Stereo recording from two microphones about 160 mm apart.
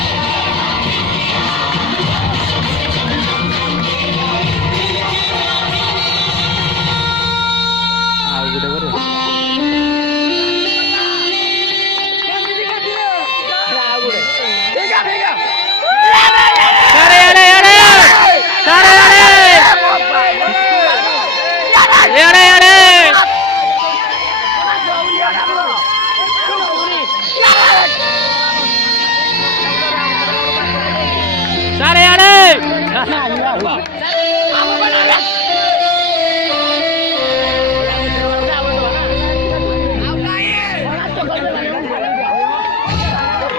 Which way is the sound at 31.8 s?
10° right (ahead or behind).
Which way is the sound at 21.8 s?
25° right (ahead or behind).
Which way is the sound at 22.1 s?
Centre (ahead or behind).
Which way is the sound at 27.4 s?
30° right (ahead or behind).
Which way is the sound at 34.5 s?
30° right (ahead or behind).